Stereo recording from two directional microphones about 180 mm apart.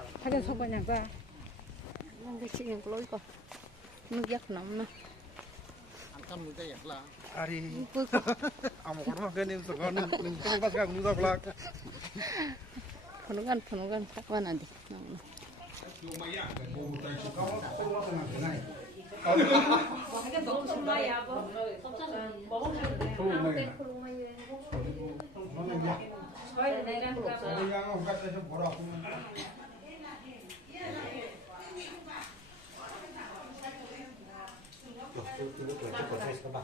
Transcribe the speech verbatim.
Thay xong bên nhà ra đang cái chuyện yang lối kok nước giặt nóng nè ăn nước giặt là ari amo kono makan ini sekarang nih kamu pas kamu nusa pelak penugan penugan kapan nanti Itu itu itu proses apa?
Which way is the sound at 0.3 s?
60° left (ahead or behind).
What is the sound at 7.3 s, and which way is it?
Speech, 10° left (ahead or behind).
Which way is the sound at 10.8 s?
Centre (ahead or behind).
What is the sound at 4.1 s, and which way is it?
Speech, 5° right (ahead or behind).